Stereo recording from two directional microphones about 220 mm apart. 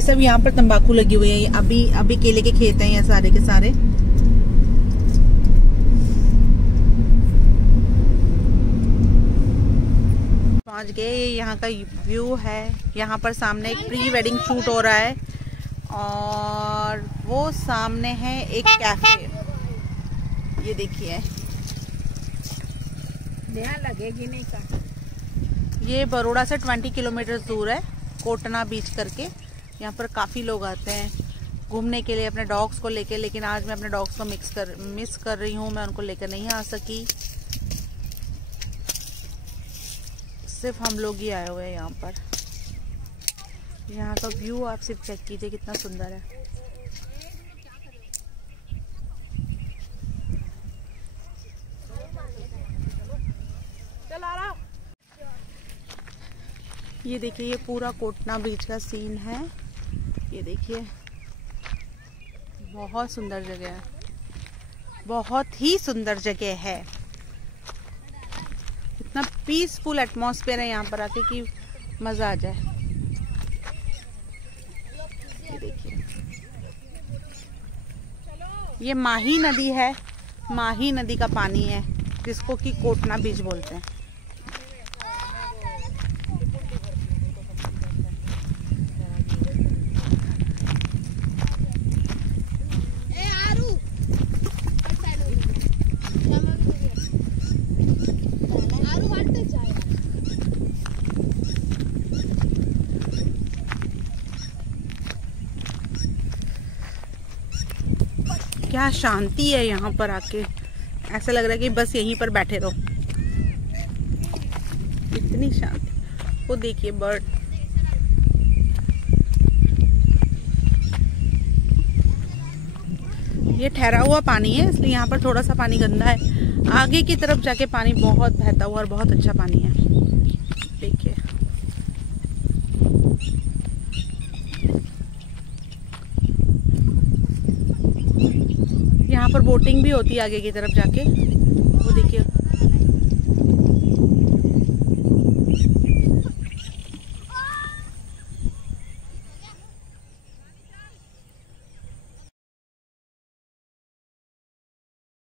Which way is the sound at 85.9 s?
10° left (ahead or behind).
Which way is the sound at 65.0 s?
5° left (ahead or behind).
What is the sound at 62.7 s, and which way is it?
Speech, centre (ahead or behind).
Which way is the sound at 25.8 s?
5° left (ahead or behind).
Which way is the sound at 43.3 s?
45° left (ahead or behind).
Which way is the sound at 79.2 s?
20° right (ahead or behind).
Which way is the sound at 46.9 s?
45° left (ahead or behind).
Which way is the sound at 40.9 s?
5° left (ahead or behind).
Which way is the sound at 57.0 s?
5° left (ahead or behind).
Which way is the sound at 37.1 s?
40° left (ahead or behind).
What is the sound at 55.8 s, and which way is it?
Walk, 10° left (ahead or behind).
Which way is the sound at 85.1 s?
30° left (ahead or behind).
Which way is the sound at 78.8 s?
Centre (ahead or behind).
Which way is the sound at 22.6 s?
45° right (ahead or behind).